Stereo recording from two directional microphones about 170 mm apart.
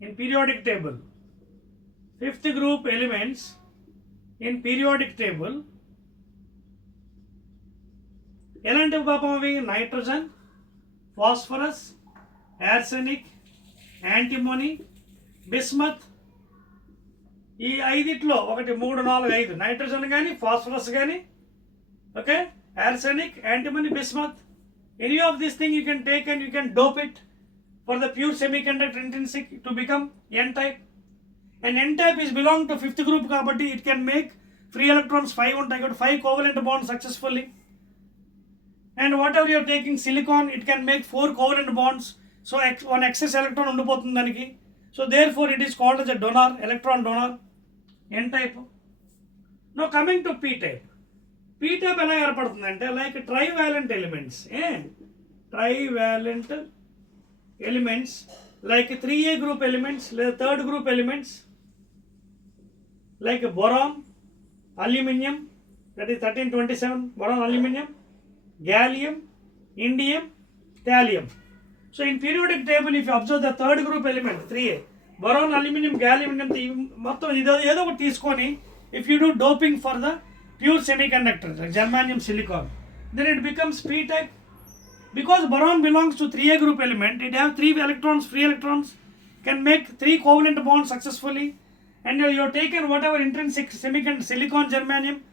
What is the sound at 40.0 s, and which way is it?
Speech, 25° right (ahead or behind).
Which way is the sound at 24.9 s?
15° right (ahead or behind).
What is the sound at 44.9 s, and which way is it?
A man's voice, 30° right (ahead or behind).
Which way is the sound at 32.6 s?
25° right (ahead or behind).